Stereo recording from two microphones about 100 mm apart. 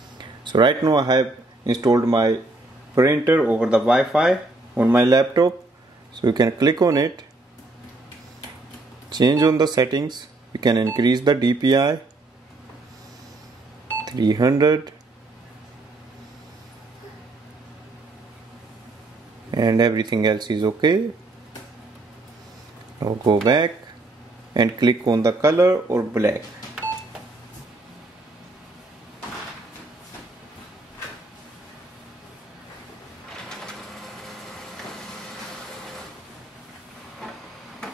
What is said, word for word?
So right now I have installed my printer over the Wi-Fi on my laptop. So you can click on it, change on the settings. You can increase the D P I three hundred and everything else is okay. Now go back and click on the color or black.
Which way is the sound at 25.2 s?
30° right (ahead or behind).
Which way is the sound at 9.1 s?
45° right (ahead or behind).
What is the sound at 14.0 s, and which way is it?
Speech, 45° right (ahead or behind).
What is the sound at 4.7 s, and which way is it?
Speech, 20° right (ahead or behind).